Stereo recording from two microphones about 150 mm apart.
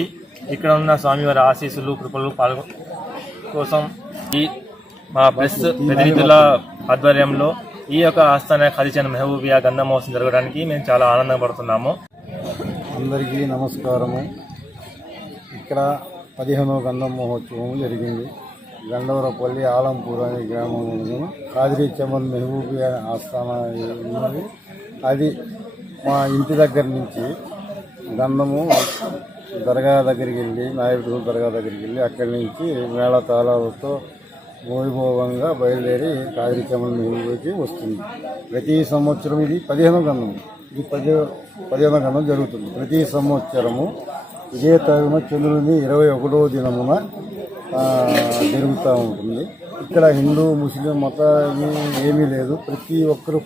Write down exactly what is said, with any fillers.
ఇక్కడ ఉన్న స్వామివారి ఆశీస్సులు కృపలు పాల్గొ కోసం ఈ మా ప్రెస్ ప్రతినిధుల ఆధ్వర్యంలో ఈ యొక్క ఆస్థాన ఖాదీచంద్ మెహబూబియా గంధం మహోత్సవం జరగడానికి మేము చాలా ఆనందపడుతున్నాము. అందరికీ నమస్కారము. ఇక్కడ పదిహేనవ గంధం మహోత్సవం జరిగింది. గండవరపల్లి ఆలంపూర్ అనే గ్రామంలో ఖాదీచంద్ మెహబూబియా ఆస్థాన ఉన్నది. అది మా ఇంటి దగ్గర నుంచి గంధము దర్గా దగ్గరికి వెళ్ళి నాయకుడు దర్గా దగ్గరికి వెళ్ళి అక్కడి నుంచి మేళ తాళాలతో వైభవంగా బయలుదేరి ఖాదీచంద్ మెహబూబియాకి వస్తుంది. ప్రతి సంవత్సరం ఇది పదిహేనవ గంధం ఇది పది పదిహేనవ గంధం జరుగుతుంది. ప్రతి సంవత్సరము ఇదే తగిన చంద్రుని ఇరవై ఒకటవ దినమున జరుగుతూ ఉంటుంది. ఇక్కడ హిందూ ముస్లిం మత ఏమీ లేదు. ప్రతి ఒక్కరు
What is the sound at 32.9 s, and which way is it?
Speech, 10° right (ahead or behind).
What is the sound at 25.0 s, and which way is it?
Speech, 10° right (ahead or behind).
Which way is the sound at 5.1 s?
5° right (ahead or behind).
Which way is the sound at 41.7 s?
5° right (ahead or behind).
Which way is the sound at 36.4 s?
15° right (ahead or behind).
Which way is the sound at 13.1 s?
10° right (ahead or behind).